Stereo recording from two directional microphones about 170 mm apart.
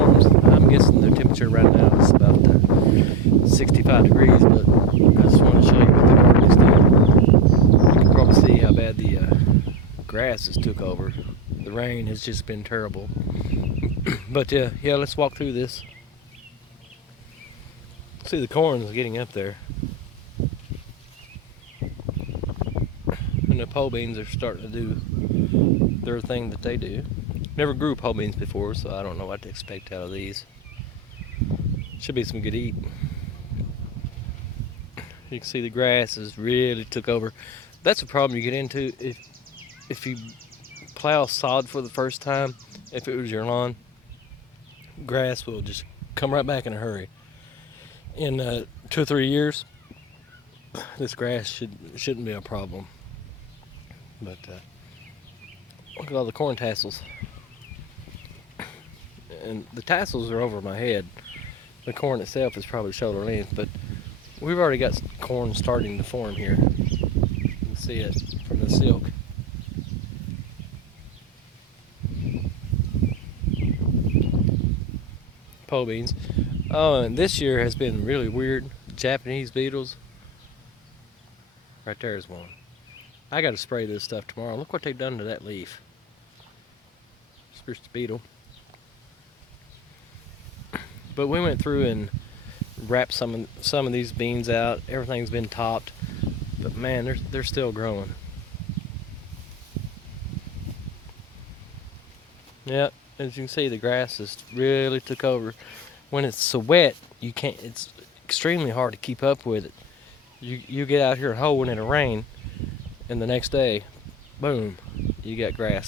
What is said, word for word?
I'm guessing the temperature right now is about uh, sixty-five degrees, but I just want to show you what the garden is doing. You can probably see how bad the uh, grass has took over. The rain has just been terrible. But uh, yeah, let's walk through this. See, the corn is getting up there. And the pole beans are starting to do their thing that they do. Never grew pole beans before, so I don't know what to expect out of these. Should be some good eat. You can see the grass has really took over. That's a problem you get into if if you plow sod for the first time. If it was your lawn, grass will just come right back in a hurry. In uh, two or three years, this grass should shouldn't be a problem. But uh, look at all the corn tassels. And the tassels are over my head. The corn itself is probably shoulder length, but we've already got corn starting to form here. You can see it from the silk. Pole beans. Oh, and this year has been really weird. Japanese beetles. Right there is one. I got to spray this stuff tomorrow. Look what they've done to that leaf. It's just a beetle. But we went through and wrapped some of, some of these beans out. Everything's been topped, but man, they're they're still growing. Yeah, as you can see, the grass has really took over. When it's so wet, you can't. It's extremely hard to keep up with it. You you get out here and hoe when it'll rain, and the next day, boom, you got grass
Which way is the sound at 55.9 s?
15° left (ahead or behind).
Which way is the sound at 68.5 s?
20° left (ahead or behind).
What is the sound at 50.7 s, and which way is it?
Speech, 10° left (ahead or behind).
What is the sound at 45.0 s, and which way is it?
Speech, 15° left (ahead or behind).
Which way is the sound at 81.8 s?
25° left (ahead or behind).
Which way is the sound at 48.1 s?
15° left (ahead or behind).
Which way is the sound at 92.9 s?
10° left (ahead or behind).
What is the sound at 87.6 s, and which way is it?
Speech, 25° left (ahead or behind).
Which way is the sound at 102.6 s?
15° left (ahead or behind).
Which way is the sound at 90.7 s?
15° left (ahead or behind).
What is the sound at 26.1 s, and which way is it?
Speech, 10° left (ahead or behind).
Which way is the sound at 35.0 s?
20° left (ahead or behind).